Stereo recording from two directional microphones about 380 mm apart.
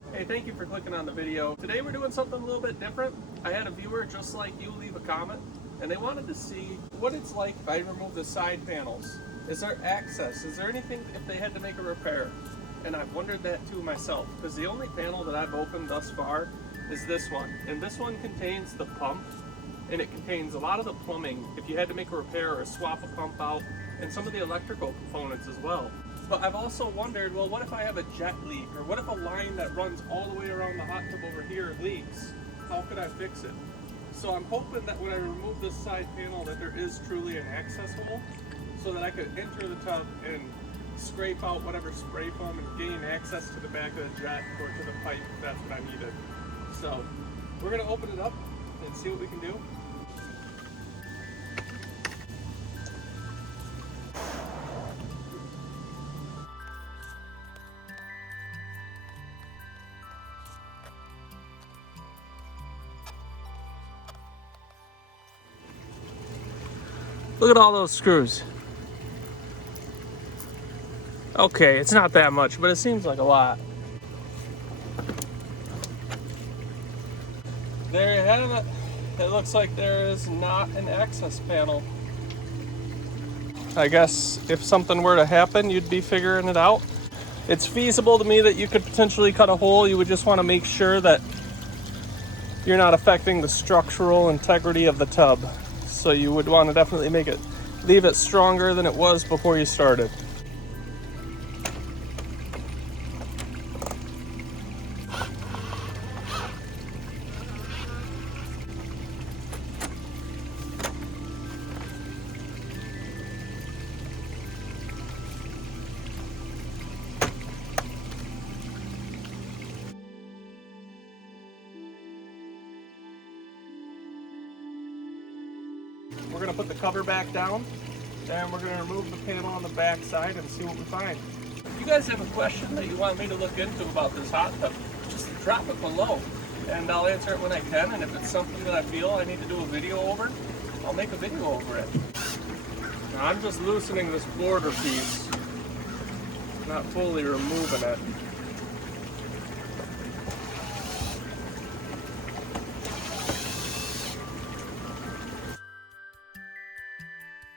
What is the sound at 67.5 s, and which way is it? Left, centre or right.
Speech, centre.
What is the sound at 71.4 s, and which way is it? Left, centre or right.
Speech, centre.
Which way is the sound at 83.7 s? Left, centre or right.
Centre.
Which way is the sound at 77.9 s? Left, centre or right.
Centre.